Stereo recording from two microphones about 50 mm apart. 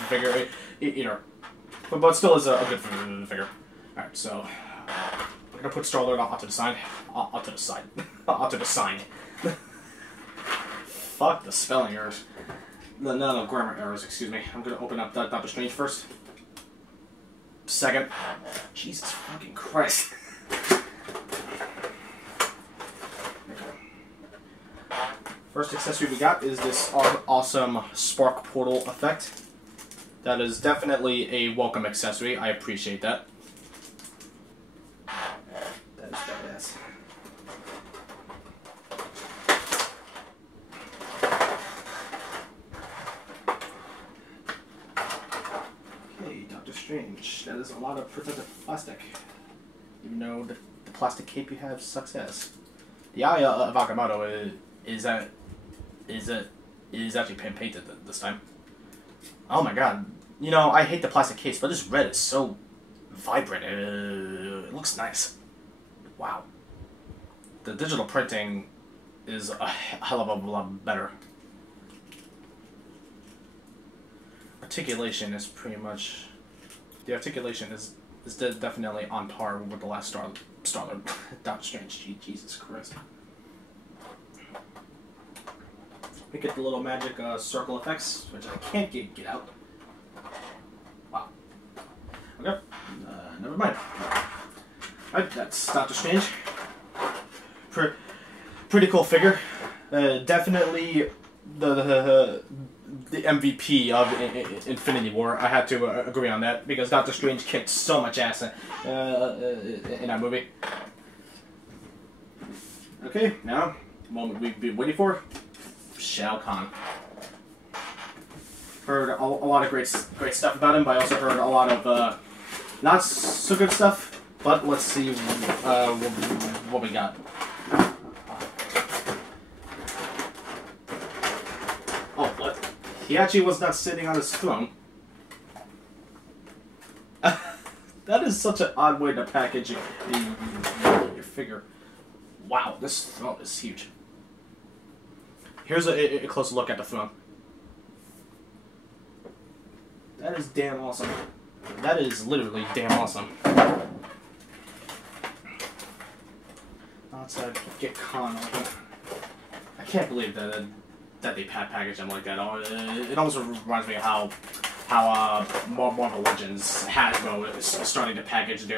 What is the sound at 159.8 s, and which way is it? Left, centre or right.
A man's voice, centre.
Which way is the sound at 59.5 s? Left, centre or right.
Centre.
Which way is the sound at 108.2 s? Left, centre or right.
Centre.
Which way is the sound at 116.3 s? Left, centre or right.
Centre.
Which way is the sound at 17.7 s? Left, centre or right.
Centre.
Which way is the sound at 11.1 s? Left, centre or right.
Centre.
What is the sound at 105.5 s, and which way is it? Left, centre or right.
A man's voice, centre.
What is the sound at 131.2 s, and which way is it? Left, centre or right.
Bird, centre.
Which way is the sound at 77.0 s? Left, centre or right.
Centre.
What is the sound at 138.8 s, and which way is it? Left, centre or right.
Speech, centre.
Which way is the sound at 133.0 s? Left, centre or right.
Centre.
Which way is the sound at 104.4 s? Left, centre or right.
Centre.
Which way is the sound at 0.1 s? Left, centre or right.
Centre.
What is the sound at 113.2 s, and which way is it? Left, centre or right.
Speech, centre.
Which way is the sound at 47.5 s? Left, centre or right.
Centre.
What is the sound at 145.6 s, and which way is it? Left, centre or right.
Speech, centre.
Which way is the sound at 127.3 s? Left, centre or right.
Centre.